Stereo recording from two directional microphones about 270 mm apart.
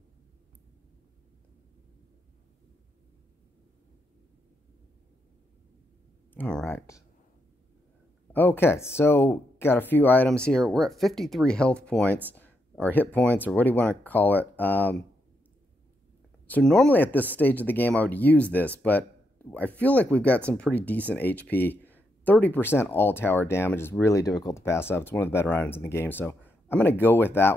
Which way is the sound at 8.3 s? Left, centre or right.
Centre.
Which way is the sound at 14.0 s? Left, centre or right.
Centre.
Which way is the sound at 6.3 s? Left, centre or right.
Centre.